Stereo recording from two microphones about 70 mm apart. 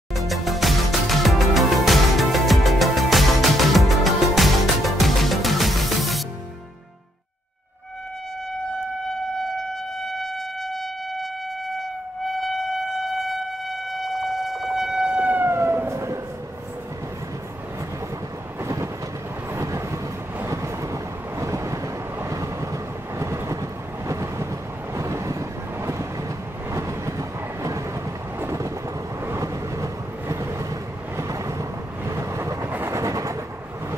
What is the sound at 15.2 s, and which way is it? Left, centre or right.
Train, right.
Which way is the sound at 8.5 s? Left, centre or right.
Centre.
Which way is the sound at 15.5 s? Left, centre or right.
Right.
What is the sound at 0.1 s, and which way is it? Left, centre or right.
Music, centre.